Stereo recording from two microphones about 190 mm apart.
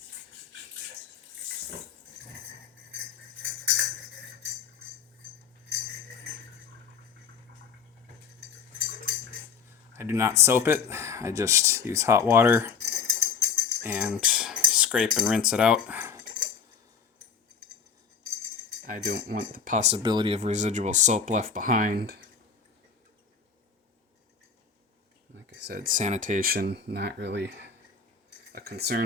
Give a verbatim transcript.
I do not soap it. I just use hot water and scrape and rinse it out. I don't want the possibility of residual soap left behind. Like I said, sanitation, not really a concern.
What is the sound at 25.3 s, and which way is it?
Speech, 65° right (ahead or behind).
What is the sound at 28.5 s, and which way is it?
Speech, 55° right (ahead or behind).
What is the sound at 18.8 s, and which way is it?
Speech, 45° right (ahead or behind).